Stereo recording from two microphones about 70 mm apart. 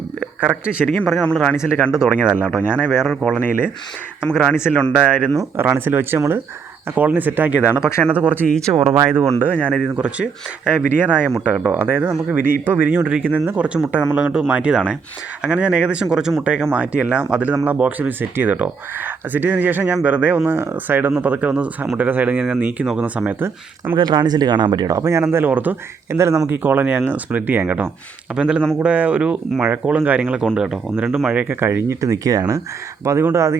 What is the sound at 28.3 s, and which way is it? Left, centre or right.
Speech, centre.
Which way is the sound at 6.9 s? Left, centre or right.
Right.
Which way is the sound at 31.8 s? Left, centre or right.
Right.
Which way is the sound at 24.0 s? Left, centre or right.
Right.